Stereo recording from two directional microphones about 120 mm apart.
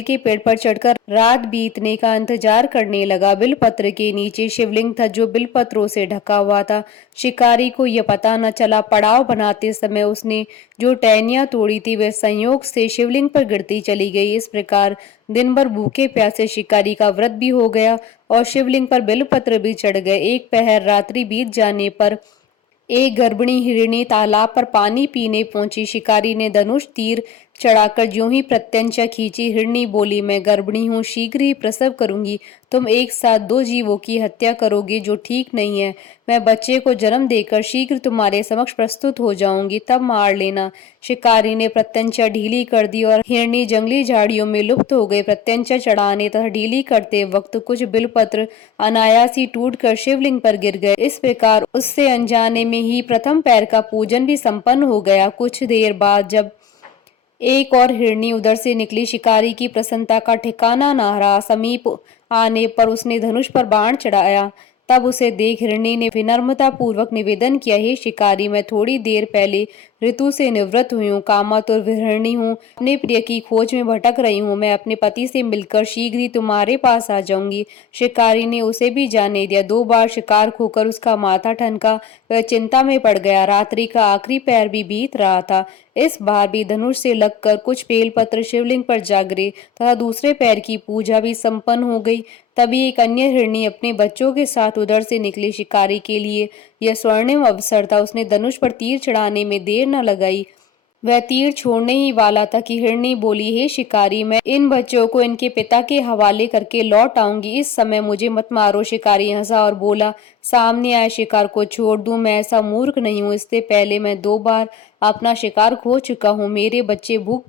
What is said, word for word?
के पेड़ पर चढ़कर रात बीतने का इंतजार करने लगा। बिलपत्र के नीचे शिवलिंग था जो बिलपत्रों से ढका हुआ था। शिकारी को यह पता न चला। पड़ाव बनाते समय उसने जो टहनियां तोड़ी थी वे संयोग से शिवलिंग पर गिरती चली गई। इस प्रकार दिन भर भूखे प्यासे शिकारी का व्रत भी हो गया और शिवलिंग पर बिलपत्र भी चढ़ गए। एक पहर रात्रि बीत जाने पर एक गर्भिणी हिरणी तालाब पर पानी पीने पहुंची। शिकारी ने धनुष तीर चढ़ाकर ज्यों ही प्रत्यंचा खींची। हिरणी बोली, मैं गर्भिणी हूँ, शीघ्र ही प्रसव करूंगी। तुम एक साथ दो जीवों की हत्या करोगे जो ठीक नहीं है। मैं बच्चे को जन्म देकर शीघ्र तुम्हारे समक्ष प्रस्तुत हो जाऊंगी, तब मार लेना। शिकारी ने प्रत्यंचा ढीली कर दी और हिरणी जंगली झाड़ियों में लुप्त हो गई। प्रत्यंचा चढ़ाने तथा ढीली करते वक्त कुछ बिलपत्र अनायासी टूटकर शिवलिंग पर गिर गए। इस प्रकार उससे अनजाने में ही प्रथम पैर का पूजन भी संपन्न हो गया। कुछ देर बाद जब एक और हिरणी उधर से निकली, शिकारी की प्रसन्नता का ठिकाना न रहा। समीप आने पर उसने धनुष पर बाण चढ़ाया। तब उसे देख हिरणी ने विनम्रता पूर्वक निवेदन किया, हे शिकारी, मैं थोड़ी देर पहले ऋतु से निवृत्त हुई हूँ, कामातुर विहरणी हूँ, अपने प्रिय की खोज में भटक रही हूँ। मैं अपने पति से मिलकर शीघ्र ही तुम्हारे पास आ जाऊंगी। शिकारी ने उसे भी जाने दिया। दो बार शिकार खोकर उसका माथा ठनका। वह चिंता में पड़ गया। रात्रि का आखिरी पैर भी बीत रहा था। इस बार भी धनुष से लगकर कुछ बेलपत्र शिवलिंग पर जा गिरे तथा दूसरे पैर की पूजा भी संपन्न हो गई। तभी एक अन्य हिरणी अपने बच्चों के साथ उधर से निकली। शिकारी के लिए यह स्वर्णिम अवसर था। उसने धनुष पर तीर चढ़ाने में देर न लगाई। वह तीर छोड़ने ही वाला था कि हिरणी बोली, हे शिकारी, मैं इन बच्चों को इनके पिता के हवाले करके लौट आऊंगी। इस समय मुझे मत मारो। शिकारी हंसा और बोला, सामने आए शिकार को छोड़ दूं? मैं ऐसा मूर्ख नहीं हूँ। इससे पहले मैं दो बार अपना शिकार खो चुका हूँ। मेरे बच्चे भूख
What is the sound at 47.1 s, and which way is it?
Speech, 50° left (ahead or behind).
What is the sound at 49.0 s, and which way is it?
A woman's voice, 65° left (ahead or behind).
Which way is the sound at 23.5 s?
50° left (ahead or behind).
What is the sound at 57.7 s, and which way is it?
A woman's voice, 50° left (ahead or behind).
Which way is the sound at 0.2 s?
40° left (ahead or behind).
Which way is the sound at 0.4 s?
55° left (ahead or behind).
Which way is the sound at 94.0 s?
50° left (ahead or behind).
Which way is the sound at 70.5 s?
55° left (ahead or behind).